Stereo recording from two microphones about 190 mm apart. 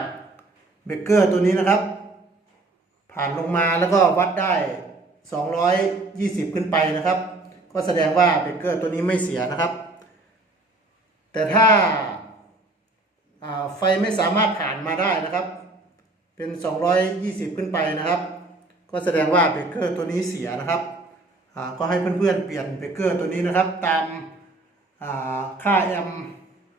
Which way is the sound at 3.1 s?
10° left (ahead or behind).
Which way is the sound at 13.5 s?
25° left (ahead or behind).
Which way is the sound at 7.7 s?
20° left (ahead or behind).